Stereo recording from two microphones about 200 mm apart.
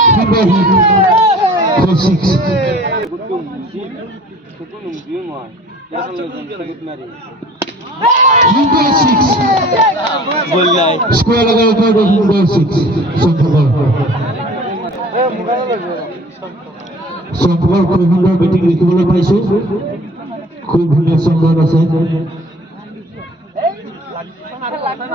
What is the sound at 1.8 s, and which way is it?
Speech, 45° right (ahead or behind).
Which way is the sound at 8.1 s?
40° right (ahead or behind).